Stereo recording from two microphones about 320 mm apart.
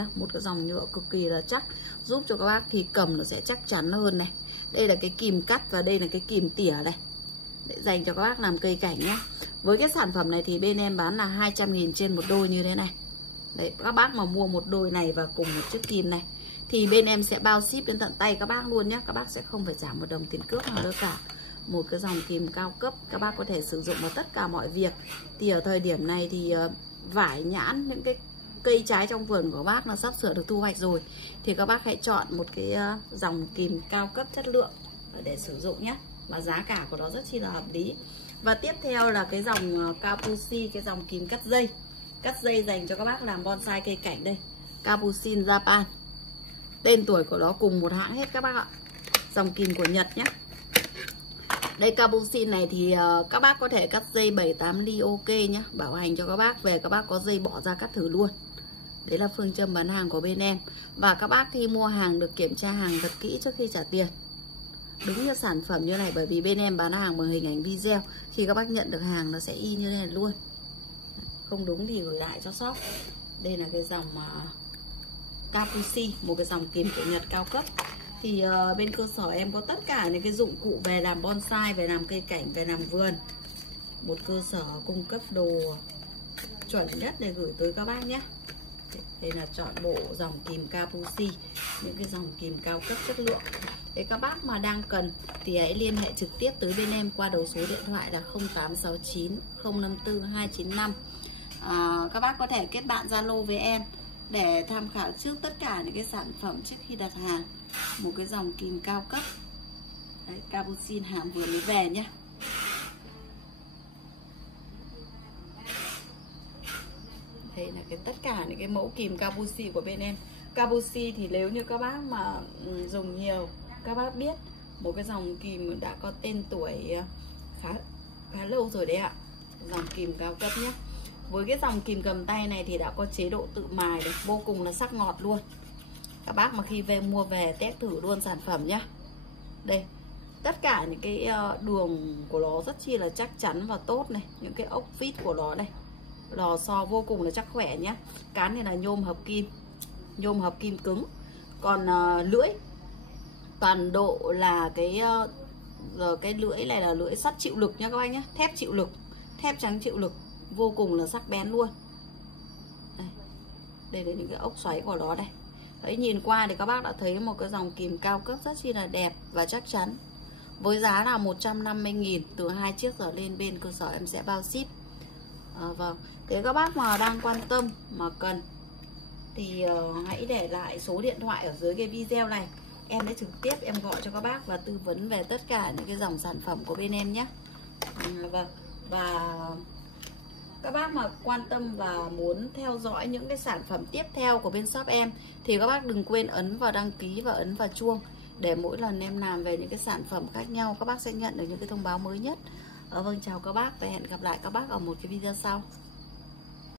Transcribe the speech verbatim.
Một cái dòng nhựa cực kỳ là chắc, giúp cho các bác thì cầm nó sẽ chắc chắn hơn này. Đây là cái kìm cắt và đây là cái kìm tỉa này, để dành cho các bác làm cây cảnh nhé. Với cái sản phẩm này thì bên em bán là hai trăm nghìn trên một đôi như thế này. Đấy, các bác mà mua một đôi này và cùng một chiếc kìm này thì bên em sẽ bao ship đến tận tay các bác luôn nhé. Các bác sẽ không phải trả một đồng tiền cước nào nữa cả. Một cái dòng kìm cao cấp, các bác có thể sử dụng vào tất cả mọi việc. Thì ở thời điểm này thì uh, vải nhãn, những cái cây trái trong vườn của các bác là sắp sửa được thu hoạch rồi, thì các bác hãy chọn một cái uh, dòng kìm cao cấp chất lượng để sử dụng nhé. Và giá cả của nó rất chi là hợp lý. Và tiếp theo là cái dòng uh, Capuchin, cái dòng kìm cắt dây. Cắt dây dành cho các bác làm bonsai cây cảnh đây. Capuchin Japan. Tên tuổi của nó cùng một hãng hết các bác ạ. Dòng kìm của Nhật nhé. Đây, Capuchin này thì uh, các bác có thể cắt dây bảy tám ly ok nhé. Bảo hành cho các bác, về các bác có dây bỏ ra cắt thử luôn. Đấy là phương châm bán hàng của bên em. Và các bác khi mua hàng được kiểm tra hàng thật kỹ trước khi trả tiền. Đúng như sản phẩm như này, bởi vì bên em bán hàng bằng hình ảnh video. Khi các bác nhận được hàng nó sẽ y như thế này luôn. Không đúng thì gửi lại cho shop. Đây là cái dòng uh, Capuchin, một cái dòng kìm của Nhật cao cấp. Thì uh, bên cơ sở em có tất cả những cái dụng cụ về làm bonsai, về làm cây cảnh, về làm vườn. Một cơ sở cung cấp đồ chuẩn nhất để gửi tới các bác nhé. Đây là chọn bộ dòng kìm Capuchin, những cái dòng kìm cao cấp chất lượng. Để các bác mà đang cần thì hãy liên hệ trực tiếp tới bên em qua đầu số điện thoại là không tám sáu chín không năm tư hai chín năm. à, Các bác có thể kết bạn Zalo với em để tham khảo trước tất cả những cái sản phẩm trước khi đặt hàng. Một cái dòng kìm cao cấp. Đấy, Capuchin hàng vừa mới về nhé. Đây là cái tất cả những cái mẫu kìm Capuchin của bên em. Capuchin thì nếu như các bác mà dùng nhiều, các bác biết một cái dòng kìm đã có tên tuổi khá khá lâu rồi đấy ạ. Dòng kìm cao cấp nhé. Với cái dòng kìm cầm tay này thì đã có chế độ tự mài được, vô cùng là sắc ngọt luôn. Các bác mà khi về mua về test thử luôn sản phẩm nhá. Đây, tất cả những cái đường của nó rất chi là chắc chắn và tốt này. Những cái ốc vít của nó đây, lò xo vô cùng là chắc khỏe nhá. Cán này là nhôm hợp kim, nhôm hợp kim cứng. Còn uh, lưỡi toàn độ là cái uh, cái lưỡi này là lưỡi sắt chịu lực nha các bác nhé. Thép chịu lực, thép trắng chịu lực, vô cùng là sắc bén luôn. Đây, đây là những cái ốc xoáy của nó đây. Đấy, nhìn qua thì các bác đã thấy một cái dòng kìm cao cấp rất chi là đẹp và chắc chắn. Với giá là một trăm năm mươi nghìn, từ hai chiếc trở lên bên cơ sở em sẽ bao ship. à, Vâng, thế các bác mà đang quan tâm mà cần thì uh, hãy để lại số điện thoại ở dưới cái video này. Em sẽ trực tiếp em gọi cho các bác và tư vấn về tất cả những cái dòng sản phẩm của bên em nhé. à, Vâng, và các bác mà quan tâm và muốn theo dõi những cái sản phẩm tiếp theo của bên shop em thì các bác đừng quên ấn vào đăng ký và ấn vào chuông, để mỗi lần em làm về những cái sản phẩm khác nhau các bác sẽ nhận được những cái thông báo mới nhất. à, Vâng, chào các bác và hẹn gặp lại các bác ở một cái video sau.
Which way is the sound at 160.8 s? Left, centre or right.
Centre.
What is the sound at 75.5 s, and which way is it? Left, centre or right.
A woman's voice, centre.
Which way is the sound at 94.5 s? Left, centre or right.
Centre.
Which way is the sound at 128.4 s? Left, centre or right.
Centre.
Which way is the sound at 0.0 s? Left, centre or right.
Centre.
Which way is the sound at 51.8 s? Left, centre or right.
Centre.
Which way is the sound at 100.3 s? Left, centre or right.
Centre.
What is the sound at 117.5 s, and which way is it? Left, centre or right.
Speech, centre.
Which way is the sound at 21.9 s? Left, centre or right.
Centre.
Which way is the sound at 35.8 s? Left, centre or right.
Centre.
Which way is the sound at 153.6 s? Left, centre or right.
Centre.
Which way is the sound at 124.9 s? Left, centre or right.
Centre.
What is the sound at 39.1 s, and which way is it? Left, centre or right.
A woman's voice, centre.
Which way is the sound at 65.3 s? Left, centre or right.
Centre.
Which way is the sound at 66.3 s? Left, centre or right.
Centre.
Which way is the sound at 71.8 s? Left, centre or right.
Centre.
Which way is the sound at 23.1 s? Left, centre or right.
Centre.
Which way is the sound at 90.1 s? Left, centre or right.
Centre.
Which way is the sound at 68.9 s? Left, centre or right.
Centre.